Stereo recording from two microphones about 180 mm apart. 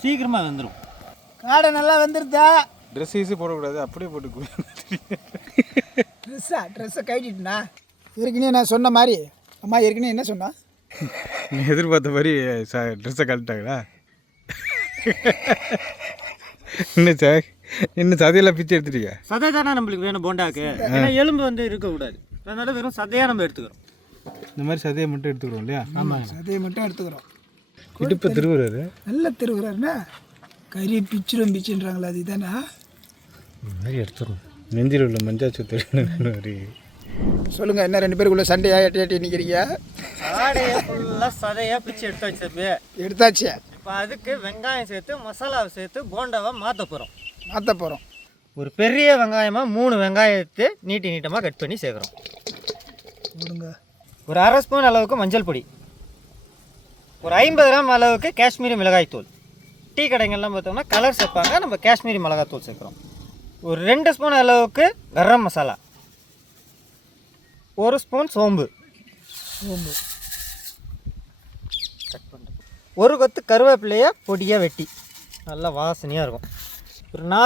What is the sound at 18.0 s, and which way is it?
Speech, 15° left (ahead or behind).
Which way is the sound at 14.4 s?
Centre (ahead or behind).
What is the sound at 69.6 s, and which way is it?
Speech, 5° right (ahead or behind).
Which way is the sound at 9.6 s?
40° right (ahead or behind).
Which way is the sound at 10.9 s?
10° right (ahead or behind).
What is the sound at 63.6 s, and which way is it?
Speech, centre (ahead or behind).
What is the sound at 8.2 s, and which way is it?
Speech, 20° right (ahead or behind).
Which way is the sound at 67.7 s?
10° left (ahead or behind).